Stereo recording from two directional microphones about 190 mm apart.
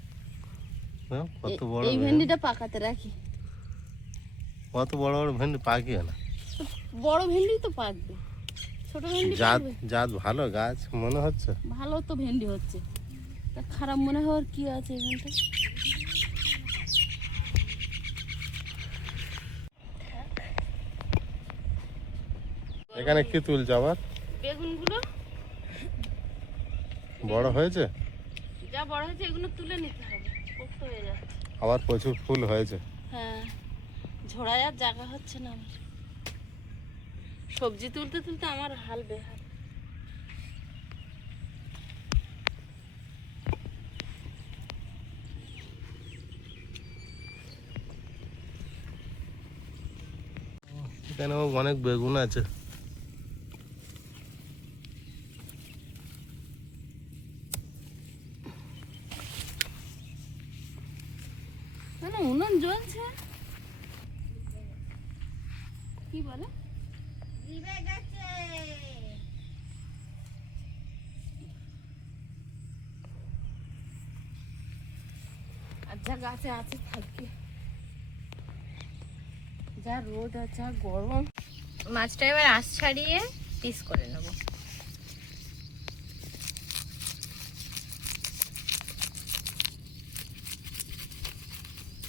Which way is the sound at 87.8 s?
15° right (ahead or behind).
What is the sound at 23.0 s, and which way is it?
Speech, 5° right (ahead or behind).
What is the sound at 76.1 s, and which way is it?
Speech, 15° right (ahead or behind).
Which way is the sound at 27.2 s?
10° right (ahead or behind).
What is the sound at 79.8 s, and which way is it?
Speech, 10° right (ahead or behind).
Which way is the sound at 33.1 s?
5° left (ahead or behind).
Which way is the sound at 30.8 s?
10° right (ahead or behind).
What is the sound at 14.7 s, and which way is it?
Squawk, centre (ahead or behind).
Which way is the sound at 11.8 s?
5° left (ahead or behind).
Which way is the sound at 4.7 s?
Centre (ahead or behind).